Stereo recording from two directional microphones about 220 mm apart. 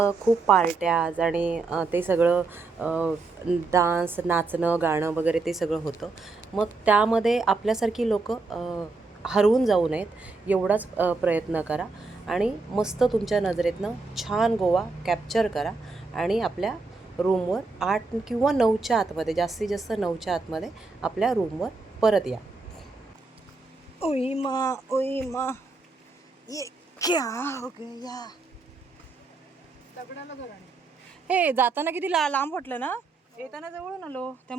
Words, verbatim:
खूप पार्ट्या आणि ते सगळं डान्स, नाचणं, गाणं वगैरे ते सगळं होतं. मग त्यामध्ये आपल्यासारखी लोकं हरवून जाऊ नयेत एवढाच प्रयत्न करा आणि मस्त तुमच्या नजरेतनं छान गोवा कॅप्चर करा आणि आपल्या रूमवर आठ किंवा नऊच्या आतमध्ये, जास्तीत जास्त नऊच्या आतमध्ये आपल्या रूमवर परत या. ओई माँ ओई माँ ये क्या हो गया. हे जाताना किती ला लांब वाटलं ना, येताना जवळून आलो. त्या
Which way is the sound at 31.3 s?
5° right (ahead or behind).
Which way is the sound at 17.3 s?
Centre (ahead or behind).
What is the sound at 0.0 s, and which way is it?
Speech, 5° left (ahead or behind).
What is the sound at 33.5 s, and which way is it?
A woman's voice, centre (ahead or behind).